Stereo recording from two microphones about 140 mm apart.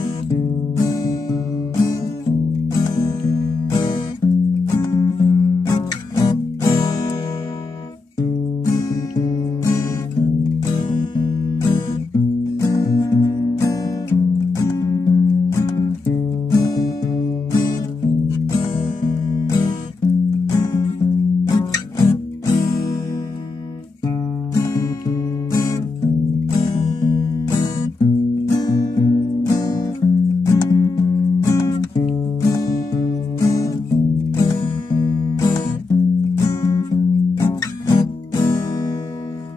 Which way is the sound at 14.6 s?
25° left (ahead or behind).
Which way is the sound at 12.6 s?
25° left (ahead or behind).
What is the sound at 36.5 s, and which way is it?
Music, 25° left (ahead or behind).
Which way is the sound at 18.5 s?
30° left (ahead or behind).